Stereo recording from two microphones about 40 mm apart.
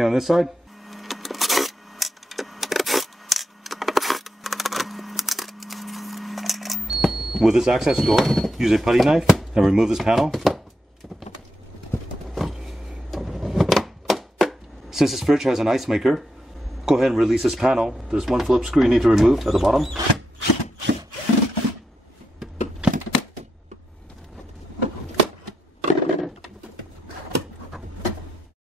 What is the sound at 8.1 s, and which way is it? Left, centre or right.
Speech, centre.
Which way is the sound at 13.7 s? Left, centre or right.
Centre.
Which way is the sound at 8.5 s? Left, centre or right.
Centre.